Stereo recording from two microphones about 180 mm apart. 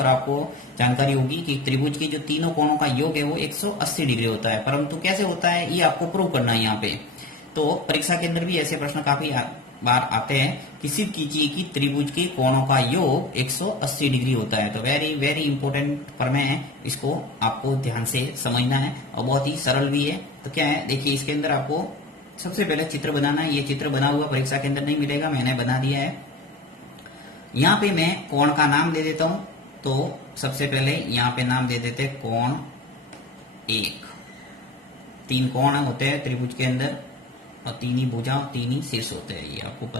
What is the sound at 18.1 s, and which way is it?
A man's voice, 55° left (ahead or behind).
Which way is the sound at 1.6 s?
50° left (ahead or behind).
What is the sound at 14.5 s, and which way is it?
A man's voice, 50° left (ahead or behind).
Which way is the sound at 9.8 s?
55° left (ahead or behind).